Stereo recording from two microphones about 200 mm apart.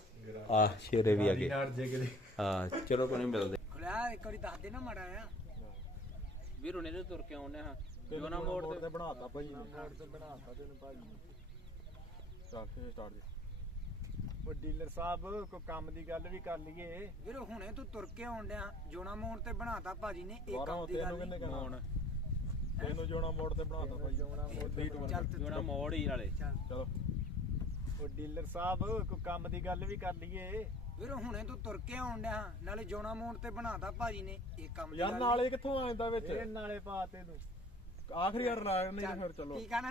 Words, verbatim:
ਆ ਸ਼ੇਰੇ ਵੀ ਆ ਗਏ ਹਾਂ ਚਲੋ ਕੋਈ ਨਹੀਂ ਮਿਲਦੇ ਇੱਕ ਵਾਰੀ ਦੱਸ ਦੇ ਨਾ ਮਾੜਾ ਆ ਵੀਰ ਹੁਣੇ ਨੇ ਤੁਰ ਕੇ ਆਉਣੇ ਹਾਂ ਜੋ ਨਾ ਮੋੜ ਤੇ ਬਣਾਤਾ ਭਾਈ ਨੇ ਮੋੜ ਤੇ ਬਣਾਤਾ ਤੈਨੂੰ ਭਾਈ ਚੱਲ ਫੇਰ ਸਟਾਰਟ ਦੇ ਉਹ ਡੀਲਰ ਸਾਹਿਬ ਕੋਈ ਕੰਮ ਦੀ ਗੱਲ ਵੀ ਕਰ ਲਈਏ ਵੀਰ ਹੁਣੇ ਤੂੰ ਤੁਰ ਕੇ ਆਉਣ ਡਿਆ ਜੋਨਾ ਮੋੜ ਤੇ ਬਣਾਤਾ ਭਾਜੀ ਨੇ ਇਹ ਕੰਮ ਦੀ ਗੱਲ ਨਹੀਂ ਹੁਣ ਤੈਨੂੰ ਜੋਨਾ ਮੋੜ ਤੇ ਬਣਾਤਾ ਭਾਈ ਜੋਨਾ ਮੋੜ ਤੇ ਜੋਨਾ ਮੋੜ ਹੀ ਨਾਲੇ ਚਲੋ ਉਹ ਡੀਲਰ ਸਾਹਿਬ ਕੋਈ ਕੰਮ ਦੀ ਗੱਲ ਵੀ ਕਰ ਲਈਏ ਵੀਰ ਹੁਣੇ ਤੂੰ ਤੁਰ ਕੇ ਆਉਣ ਡਿਆ ਨਾਲੇ ਜੋਨਾ ਮੋੜ ਤੇ ਬਣਾਤਾ ਭਾਜੀ ਨੇ ਇਹ ਕੰਮ ਯਾਰ ਨਾਲੇ ਕਿੱਥੋਂ ਆ ਜਾਂਦਾ ਵਿੱਚ ਇਹ ਨਾਲੇ ਪਾ ਤੈਨੂੰ ਆਖਰੀ ਵਾਰ ਲਾ ਨਹੀਂ ਫਿਰ ਚਲੋ ਠੀਕ ਆ ਨਾ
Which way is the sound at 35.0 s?
25° left (ahead or behind).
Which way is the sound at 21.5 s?
5° left (ahead or behind).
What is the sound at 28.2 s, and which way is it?
Speech, 10° right (ahead or behind).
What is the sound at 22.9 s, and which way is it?
A man's voice, 30° left (ahead or behind).